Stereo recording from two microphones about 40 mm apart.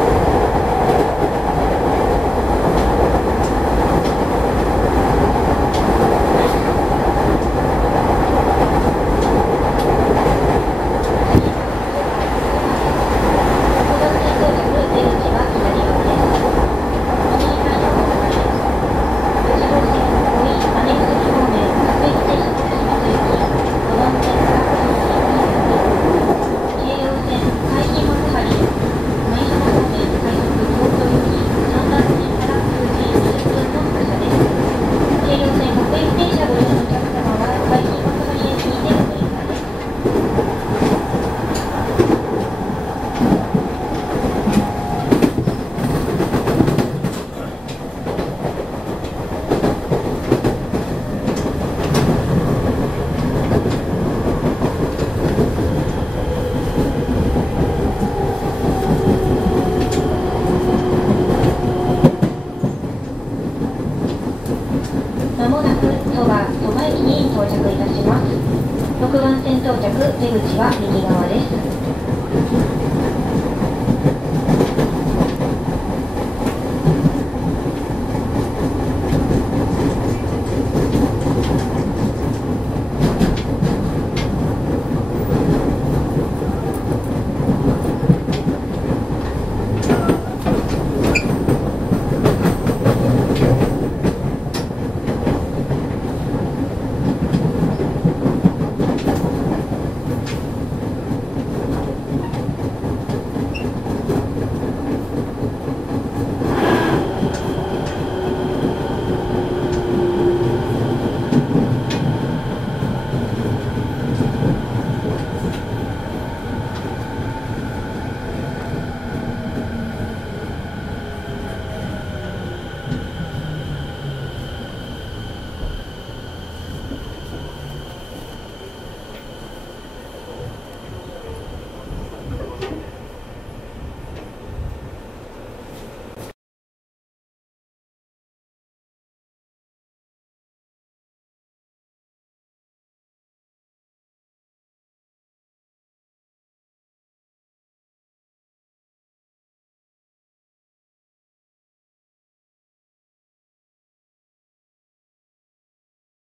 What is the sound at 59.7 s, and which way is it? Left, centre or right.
Train, centre.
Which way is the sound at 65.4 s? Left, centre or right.
Centre.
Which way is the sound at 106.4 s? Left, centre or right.
Centre.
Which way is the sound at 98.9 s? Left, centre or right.
Left.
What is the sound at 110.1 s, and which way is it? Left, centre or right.
Train, centre.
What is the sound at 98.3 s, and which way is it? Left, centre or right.
Train, centre.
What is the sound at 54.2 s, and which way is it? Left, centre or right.
Train, centre.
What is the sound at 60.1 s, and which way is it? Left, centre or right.
Train, centre.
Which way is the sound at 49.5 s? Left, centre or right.
Centre.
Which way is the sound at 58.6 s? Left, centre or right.
Centre.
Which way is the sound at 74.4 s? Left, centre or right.
Centre.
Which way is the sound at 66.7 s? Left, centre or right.
Centre.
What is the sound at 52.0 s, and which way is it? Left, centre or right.
Train, centre.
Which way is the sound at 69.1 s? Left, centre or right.
Centre.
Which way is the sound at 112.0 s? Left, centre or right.
Centre.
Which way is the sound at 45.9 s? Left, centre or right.
Centre.